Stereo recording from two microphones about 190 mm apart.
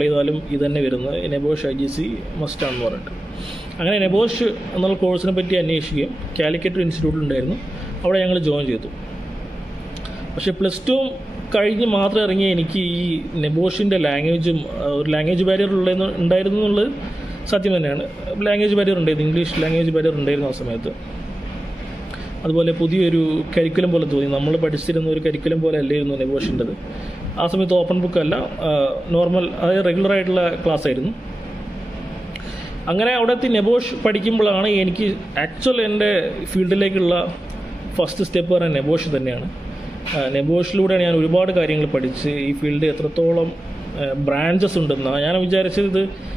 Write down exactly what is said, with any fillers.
ചെയ്താലും ഇത് തന്നെ വരുന്നത് നെബോഷ് ഐ ജി സി മസ്റ്റാണെന്ന് പറഞ്ഞിട്ട്. അങ്ങനെ നെബോഷ് എന്നുള്ള കോഴ്സിനെ പറ്റി അന്വേഷിക്കുകയും കാലിക്കറ്റ് ഇൻസ്റ്റിറ്റ്യൂട്ടിലുണ്ടായിരുന്നു, അവിടെ ഞങ്ങൾ ജോയിൻ ചെയ്തു. പക്ഷേ പ്ലസ് ടു കഴിഞ്ഞ് മാത്രം ഇറങ്ങിയ എനിക്ക് ഈ നെബോഷിൻ്റെ ലാംഗ്വേജും ഒരു ലാംഗ്വേജ് ബാരിയർ ഉള്ള ഉണ്ടായിരുന്നു എന്നുള്ളത് സത്യം തന്നെയാണ്. ലാംഗ്വേജ് ബാരിയർ ഉണ്ടായിരുന്നു, ഇംഗ്ലീഷ് ലാംഗ്വേജ് ബാരിയർ ഉണ്ടായിരുന്നു ആ സമയത്ത്. അതുപോലെ പുതിയൊരു കരിക്കുലം പോലെ തോന്നി. നമ്മൾ പഠിച്ചിരുന്ന ഒരു കരിക്കുലം പോലെ അല്ലായിരുന്നു നെബോഷിൻ്റെത്. ആ സമയത്ത് ഓപ്പൺ ബുക്കല്ല, നോർമൽ അതായത് റെഗുലർ ആയിട്ടുള്ള ക്ലാസ് ആയിരുന്നു. അങ്ങനെ അവിടെ എത്തി നെബോഷ് പഠിക്കുമ്പോഴാണ് എനിക്ക് ആക്ച്വൽ എൻ്റെ ഫീൽഡിലേക്കുള്ള ഫസ്റ്റ് സ്റ്റെപ്പ് പറഞ്ഞാൽ നെബോഷ് തന്നെയാണ്. നെബോഷിലൂടെയാണ് ഞാൻ ഒരുപാട് കാര്യങ്ങൾ പഠിച്ച് ഈ ഫീൽഡ് എത്രത്തോളം ബ്രാഞ്ചസ് ഉണ്ടെന്നാണ് ഞാൻ വിചാരിച്ചത്.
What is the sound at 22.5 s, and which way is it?
A man's voice, centre (ahead or behind).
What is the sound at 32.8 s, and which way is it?
A man's voice, centre (ahead or behind).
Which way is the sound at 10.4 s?
5° right (ahead or behind).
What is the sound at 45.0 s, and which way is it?
A man's voice, centre (ahead or behind).